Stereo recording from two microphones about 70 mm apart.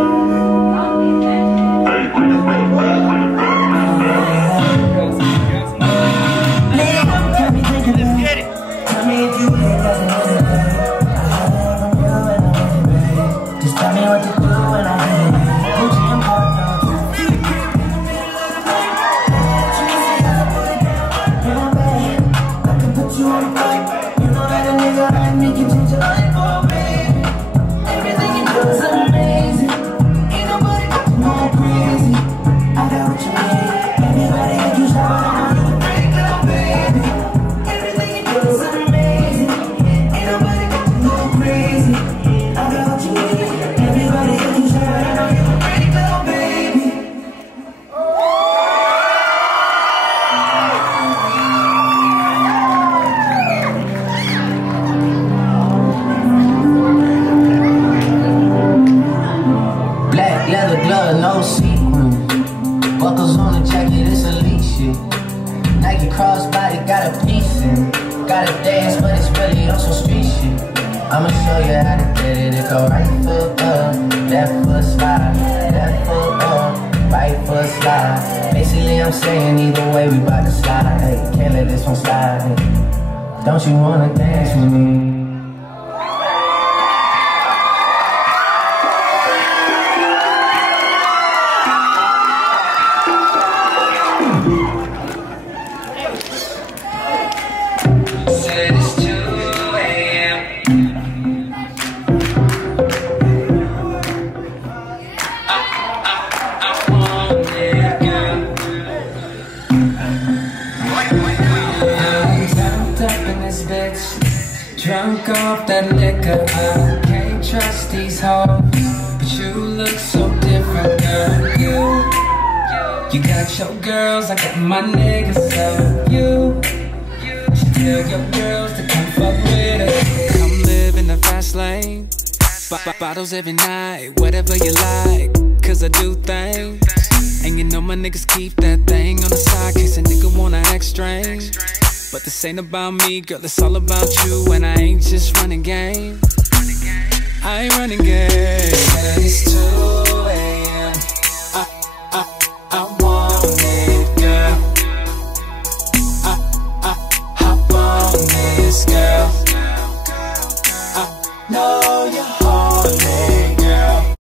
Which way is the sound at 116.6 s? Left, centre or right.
Left.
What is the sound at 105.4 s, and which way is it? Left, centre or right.
Music, centre.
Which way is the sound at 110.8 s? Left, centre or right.
Centre.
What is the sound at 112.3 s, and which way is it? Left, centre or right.
Music, centre.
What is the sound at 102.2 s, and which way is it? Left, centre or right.
Music, centre.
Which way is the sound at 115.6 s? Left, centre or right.
Centre.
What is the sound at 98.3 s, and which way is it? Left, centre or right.
Music, centre.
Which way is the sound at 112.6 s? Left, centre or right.
Left.